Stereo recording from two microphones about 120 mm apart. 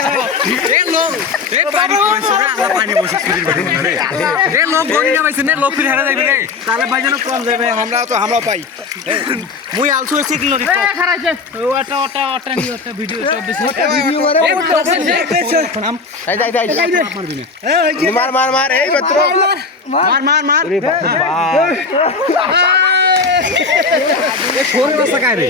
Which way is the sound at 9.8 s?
90° right.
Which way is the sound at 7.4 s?
70° right (ahead or behind).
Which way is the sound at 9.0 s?
45° right (ahead or behind).